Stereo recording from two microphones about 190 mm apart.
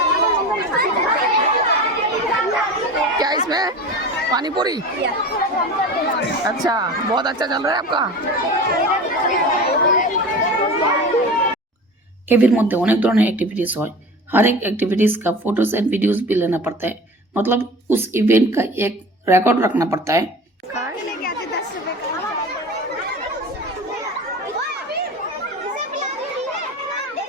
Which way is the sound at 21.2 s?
60° left (ahead or behind).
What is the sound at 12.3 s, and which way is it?
Speech, 10° right (ahead or behind).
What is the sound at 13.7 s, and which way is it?
Speech, 10° right (ahead or behind).